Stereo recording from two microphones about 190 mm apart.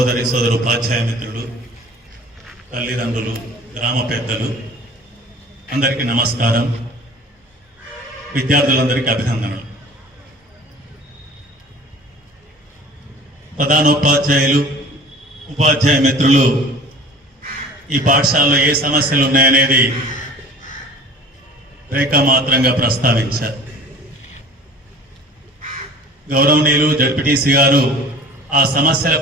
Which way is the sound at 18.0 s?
50° right (ahead or behind).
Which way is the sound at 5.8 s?
50° right (ahead or behind).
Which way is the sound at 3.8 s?
55° right (ahead or behind).